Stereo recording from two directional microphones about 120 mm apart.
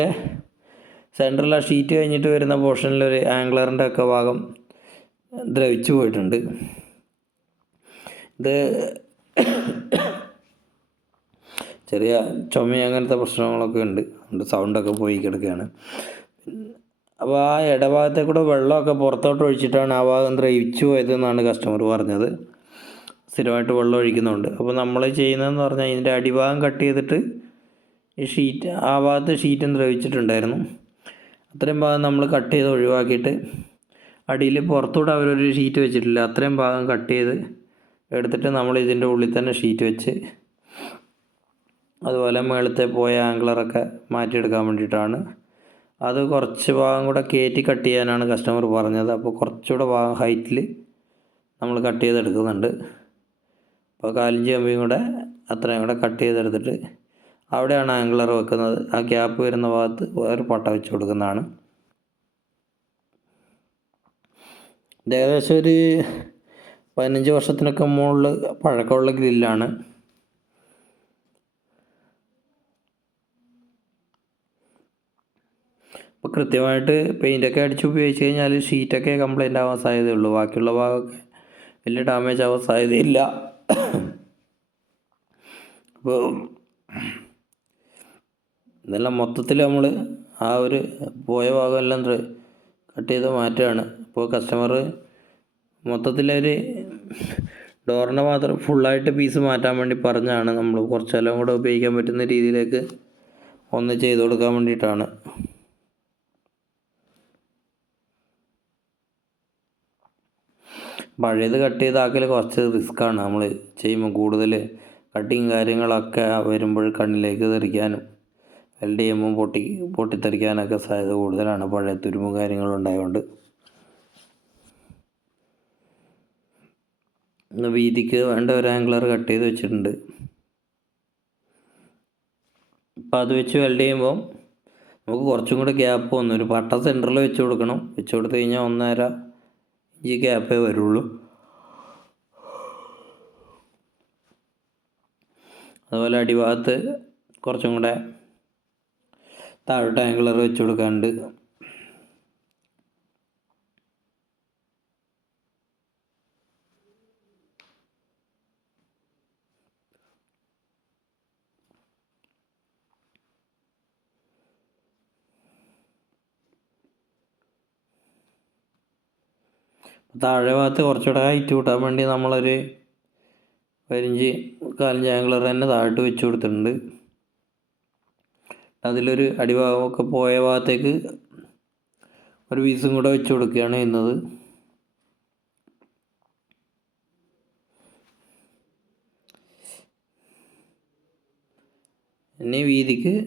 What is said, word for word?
സെൻറ്ററിൽ ആ ഷീറ്റ് കഴിഞ്ഞിട്ട് വരുന്ന പോർഷനിലൊരു ആംഗ്ലറിൻ്റെ ഒക്കെ ഭാഗം ദ്രവിച്ചു പോയിട്ടുണ്ട്. ഇത് ചെറിയ ചുമ അങ്ങനത്തെ പ്രശ്നങ്ങളൊക്കെ ഉണ്ട്, ഉണ്ട് സൗണ്ടൊക്കെ പോയി കിടക്കുകയാണ്. അപ്പോൾ ആ ഇടഭാഗത്തെ കൂടെ വെള്ളമൊക്കെ പുറത്തോട്ട് ഒഴിച്ചിട്ടാണ് ആ ഭാഗം ദ്രവിച്ചു പോയതെന്നാണ് കസ്റ്റമർ പറഞ്ഞത്. സ്ഥിരമായിട്ട് വെള്ളം ഒഴിക്കുന്നുണ്ട്. അപ്പോൾ നമ്മൾ ചെയ്യുന്നതെന്ന് പറഞ്ഞാൽ ഇതിൻ്റെ അടിഭാഗം കട്ട് ചെയ്തിട്ട് ഈ ഷീറ്റ് ആ ഭാഗത്ത് ഷീറ്റും ദ്രവിച്ചിട്ടുണ്ടായിരുന്നു. അത്രയും ഭാഗം നമ്മൾ കട്ട് ചെയ്ത് ഒഴിവാക്കിയിട്ട് അടിയിൽ പുറത്തൂടെ അവരൊരു ഷീറ്റ് വെച്ചിട്ടില്ല, അത്രയും ഭാഗം കട്ട് ചെയ്ത് എടുത്തിട്ട് നമ്മൾ ഇതിൻ്റെ ഉള്ളിൽ തന്നെ ഷീറ്റ് വെച്ച് അതുപോലെ മേളത്തെ പോയ ആംഗ്ലറൊക്കെ മാറ്റിയെടുക്കാൻ വേണ്ടിയിട്ടാണ്. അത് കുറച്ച് ഭാഗം കൂടെ കയറ്റി കട്ട് ചെയ്യാനാണ് കസ്റ്റമർ പറഞ്ഞത്. അപ്പോൾ കുറച്ചുകൂടെ ഭാഗം ഹൈറ്റിൽ നമ്മൾ കട്ട് ചെയ്തെടുക്കുന്നുണ്ട്. അപ്പോൾ കാലിഞ്ചി കമ്പിയും കൂടെ അത്രയും കൂടെ കട്ട് ചെയ്തെടുത്തിട്ട് അവിടെയാണ് ആംഗ്ലർ വെക്കുന്നത്. ആ ഗ്യാപ്പ് വരുന്ന ഭാഗത്ത് വേറെ പട്ട വെച്ച് കൊടുക്കുന്നതാണ്. ഏകദേശം ഒരു പതിനഞ്ച് വർഷത്തിനൊക്കെ മുകളിൽ പഴക്കമുള്ള ഗ്രില്ലാണ്. അപ്പോൾ കൃത്യമായിട്ട് പെയിൻ്റൊക്കെ അടിച്ച് ഉപയോഗിച്ച് കഴിഞ്ഞാൽ ഷീറ്റൊക്കെ കംപ്ലൈൻ്റ് ആവാൻ സാധ്യതയുള്ളൂ. ബാക്കിയുള്ള ഭാഗമൊക്കെ വലിയ ഡാമേജ് ആവാൻ സാധ്യതയില്ല. അപ്പോൾ ഇതെല്ലാം മൊത്തത്തിൽ നമ്മൾ ആ ഒരു പോയ ഭാഗമെല്ലാം കട്ട് ചെയ്ത് മാറ്റുകയാണ്. അപ്പോൾ കസ്റ്റമർ മൊത്തത്തിലൊരു ഡോറിനെ മാത്രം ഫുള്ളായിട്ട് പീസ് മാറ്റാൻ വേണ്ടി പറഞ്ഞാണ്. നമ്മൾ കുറച്ചെല്ലാം കൂടെ ഉപയോഗിക്കാൻ പറ്റുന്ന രീതിയിലേക്ക് ഒന്ന് ചെയ്ത് കൊടുക്കാൻ വേണ്ടിയിട്ടാണ്. പഴയത് കട്ട് ചെയ്താക്കൽ കുറച്ച് റിസ്ക്കാണ്. നമ്മൾ ചെയ്യുമ്പോൾ കൂടുതൽ കട്ടിങ് കാര്യങ്ങളൊക്കെ വരുമ്പോൾ കണ്ണിലേക്ക് തെറിക്കാനും എൽ ഡി എമ്മും പൊട്ടി പൊട്ടിത്തെറിക്കാനൊക്കെ സാധ്യത കൂടുതലാണ് പഴയ തുരുമ്പും കാര്യങ്ങളും ഉണ്ടായതുകൊണ്ട്. വീതിക്ക് വേണ്ട ഒരു ആംഗ്ലർ കട്ട് ചെയ്ത് വെച്ചിട്ടുണ്ട്. അപ്പം അത് വെച്ച് വെൽഡ് ചെയ്യുമ്പോൾ നമുക്ക് കുറച്ചും കൂടെ ഗ്യാപ്പ് വന്നു. ഒരു പട്ട സെൻറ്ററിൽ വെച്ച് കൊടുക്കണം. വെച്ച് കൊടുത്തു കഴിഞ്ഞാൽ ഒന്നര ഇഞ്ച് ഗ്യാപ്പേ വരുള്ളൂ. അതുപോലെ അടിഭാഗത്ത് കുറച്ചും കൂടെ താഴോട്ട് ആംഗ്ലർ വെച്ച് കൊടുക്കാനുണ്ട്. താഴെ ഭാഗത്ത് കുറച്ചുകൂടെ ഹൈറ്റ് കൂട്ടാൻ വേണ്ടി നമ്മളൊരു പതിനഞ്ച് കാലിഞ്ച് ആംഗ്ലർ തന്നെ താഴോട്ട് വെച്ച് കൊടുത്തിട്ടുണ്ട്. അതിലൊരു അടിഭാഗമൊക്കെ പോയ ഭാഗത്തേക്ക് ഒരു പീസും കൂടെ വെച്ച് കൊടുക്കുകയാണ് ചെയ്യുന്നത്. ഇനി വീതിക്ക്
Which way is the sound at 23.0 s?
15° right (ahead or behind).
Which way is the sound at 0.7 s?
15° right (ahead or behind).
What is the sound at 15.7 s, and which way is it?
Speech, centre (ahead or behind).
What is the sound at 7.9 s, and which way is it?
Cough, 15° right (ahead or behind).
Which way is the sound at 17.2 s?
20° right (ahead or behind).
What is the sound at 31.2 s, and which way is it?
A man's voice, 25° right (ahead or behind).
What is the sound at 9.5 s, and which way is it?
Cough, 45° right (ahead or behind).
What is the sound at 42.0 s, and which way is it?
A man's voice, 20° right (ahead or behind).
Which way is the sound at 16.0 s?
15° right (ahead or behind).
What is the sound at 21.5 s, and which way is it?
Speech, 15° right (ahead or behind).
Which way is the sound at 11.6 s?
15° right (ahead or behind).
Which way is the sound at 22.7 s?
Centre (ahead or behind).